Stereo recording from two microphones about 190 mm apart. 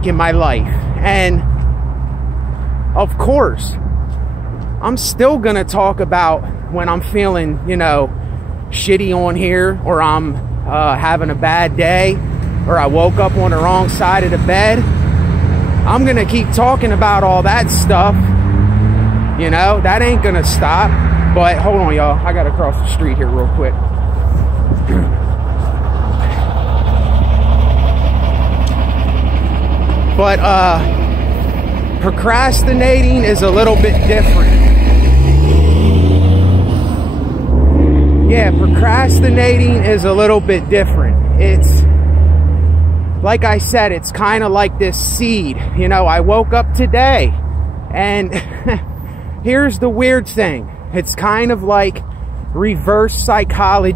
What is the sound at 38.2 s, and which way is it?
Vehicle, 10° left (ahead or behind).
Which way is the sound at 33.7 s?
50° right (ahead or behind).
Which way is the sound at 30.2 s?
Centre (ahead or behind).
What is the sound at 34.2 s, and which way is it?
Vehicle, 55° right (ahead or behind).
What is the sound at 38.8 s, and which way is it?
Speech, 10° left (ahead or behind).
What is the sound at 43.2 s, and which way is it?
Speech, 5° left (ahead or behind).